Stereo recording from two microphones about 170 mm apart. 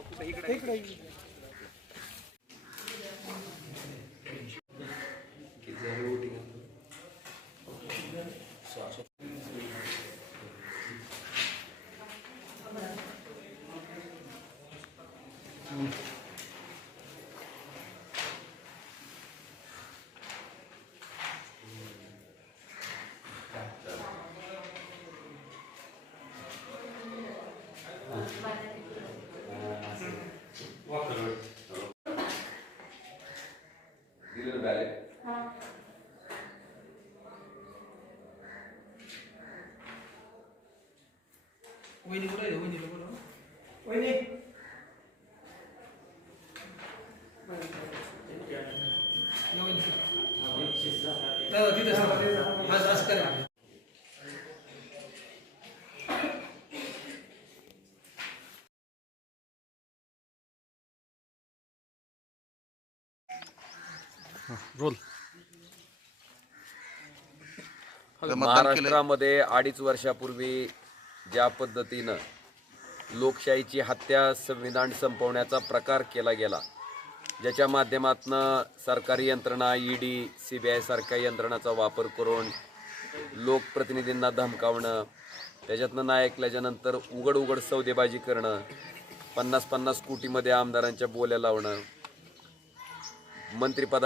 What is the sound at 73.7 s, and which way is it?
Speech, 5° right (ahead or behind).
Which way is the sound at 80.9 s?
5° right (ahead or behind).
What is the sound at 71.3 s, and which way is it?
Speech, centre (ahead or behind).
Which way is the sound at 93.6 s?
10° right (ahead or behind).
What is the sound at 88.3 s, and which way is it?
Speech, 5° right (ahead or behind).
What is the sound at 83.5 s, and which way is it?
Speech, 10° right (ahead or behind).